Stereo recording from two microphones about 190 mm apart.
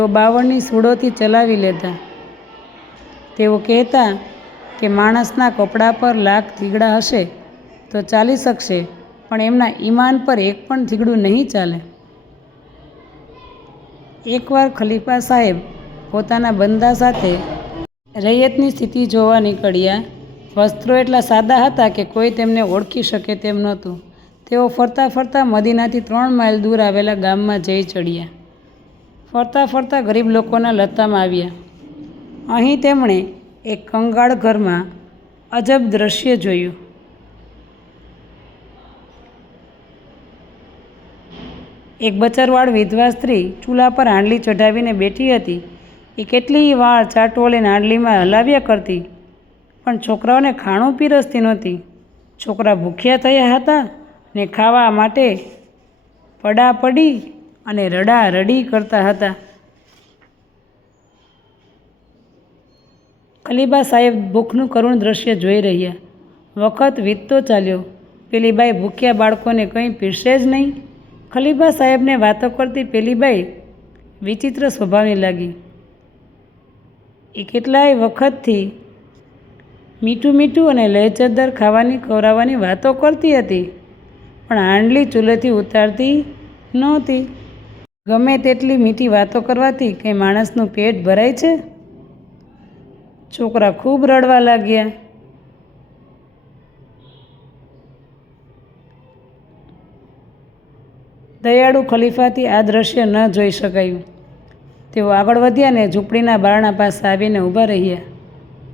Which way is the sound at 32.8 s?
15° left (ahead or behind).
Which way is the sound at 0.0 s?
15° left (ahead or behind).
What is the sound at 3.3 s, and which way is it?
A woman's voice, 15° left (ahead or behind).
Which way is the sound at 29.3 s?
20° left (ahead or behind).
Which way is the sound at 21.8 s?
20° left (ahead or behind).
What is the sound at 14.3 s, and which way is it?
A woman's voice, 15° left (ahead or behind).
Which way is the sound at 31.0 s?
20° left (ahead or behind).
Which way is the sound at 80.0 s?
10° left (ahead or behind).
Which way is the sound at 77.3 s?
10° left (ahead or behind).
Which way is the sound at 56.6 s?
10° left (ahead or behind).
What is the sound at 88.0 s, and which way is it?
A woman's voice, 15° left (ahead or behind).